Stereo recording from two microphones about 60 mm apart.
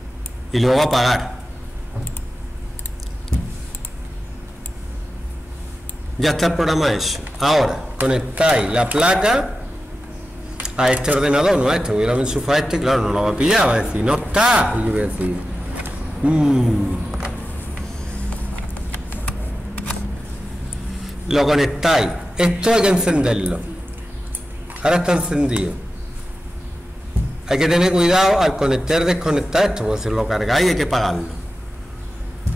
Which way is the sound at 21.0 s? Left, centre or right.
Centre.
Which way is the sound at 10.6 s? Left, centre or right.
Centre.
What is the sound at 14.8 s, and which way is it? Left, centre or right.
Speech, right.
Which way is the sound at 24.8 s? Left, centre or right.
Centre.